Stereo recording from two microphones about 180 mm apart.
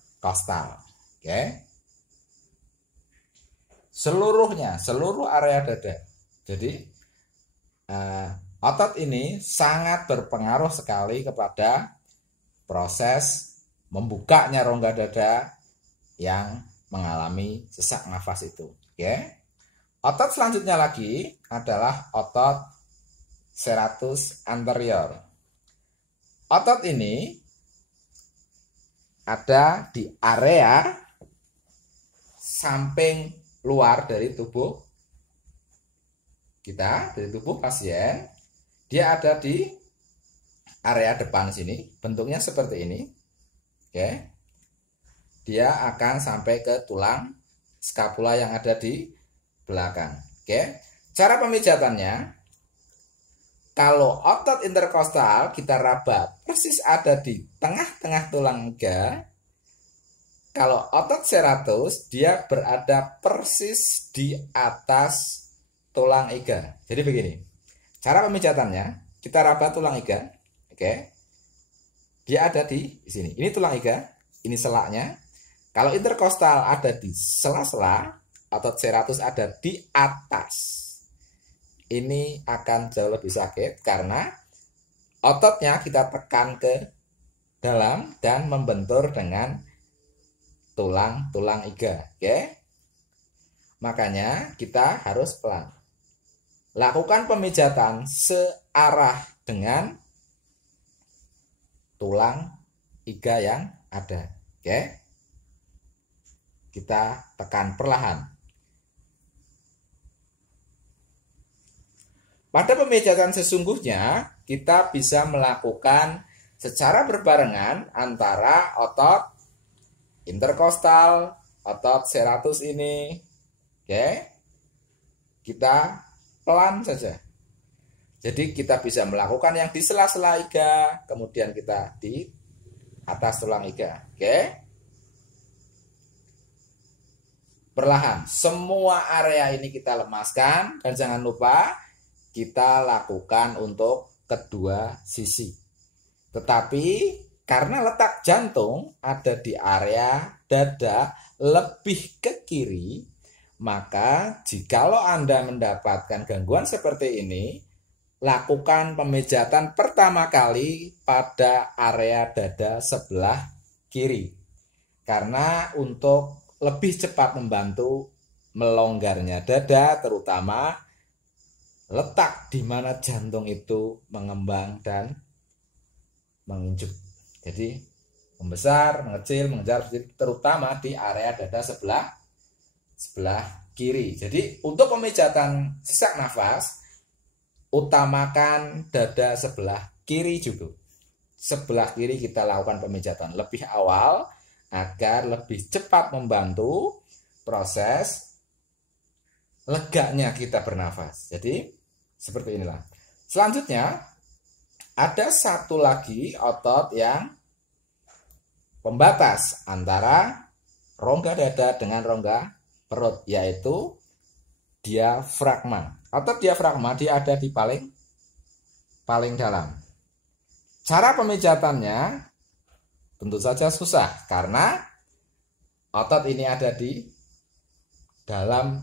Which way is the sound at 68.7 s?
45° left (ahead or behind).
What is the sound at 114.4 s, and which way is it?
Speech, 50° left (ahead or behind).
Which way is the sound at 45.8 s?
60° left (ahead or behind).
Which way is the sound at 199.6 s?
45° left (ahead or behind).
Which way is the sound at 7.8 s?
35° left (ahead or behind).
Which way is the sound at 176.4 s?
40° left (ahead or behind).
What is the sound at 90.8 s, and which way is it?
Speech, 45° left (ahead or behind).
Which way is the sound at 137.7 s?
45° left (ahead or behind).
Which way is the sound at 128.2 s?
50° left (ahead or behind).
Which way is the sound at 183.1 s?
50° left (ahead or behind).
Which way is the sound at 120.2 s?
45° left (ahead or behind).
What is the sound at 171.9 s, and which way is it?
Speech, 40° left (ahead or behind).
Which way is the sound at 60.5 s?
50° left (ahead or behind).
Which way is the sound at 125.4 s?
45° left (ahead or behind).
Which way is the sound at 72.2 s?
50° left (ahead or behind).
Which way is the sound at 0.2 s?
35° left (ahead or behind).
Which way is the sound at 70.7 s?
45° left (ahead or behind).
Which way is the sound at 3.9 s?
30° left (ahead or behind).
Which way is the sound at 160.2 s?
50° left (ahead or behind).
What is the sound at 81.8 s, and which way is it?
Speech, 50° left (ahead or behind).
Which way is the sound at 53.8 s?
50° left (ahead or behind).